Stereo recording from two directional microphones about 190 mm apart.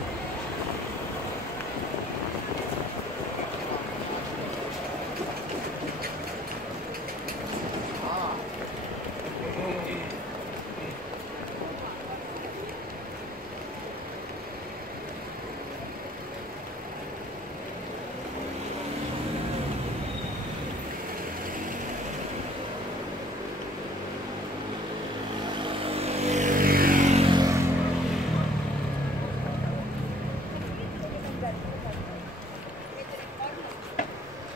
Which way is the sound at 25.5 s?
30° right (ahead or behind).